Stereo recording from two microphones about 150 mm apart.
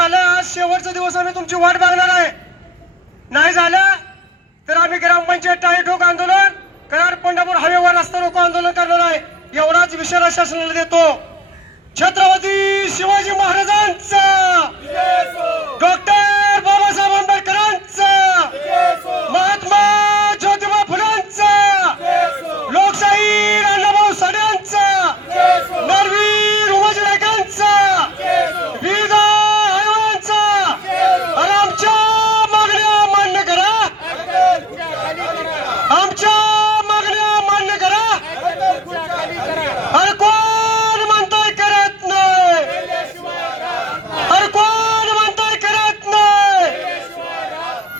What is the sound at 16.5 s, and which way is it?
A man's voice, 45° right (ahead or behind).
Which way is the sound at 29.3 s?
40° right (ahead or behind).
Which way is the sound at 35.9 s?
40° right (ahead or behind).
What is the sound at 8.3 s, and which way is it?
A man's voice, 45° right (ahead or behind).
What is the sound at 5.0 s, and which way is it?
A man's voice, 15° right (ahead or behind).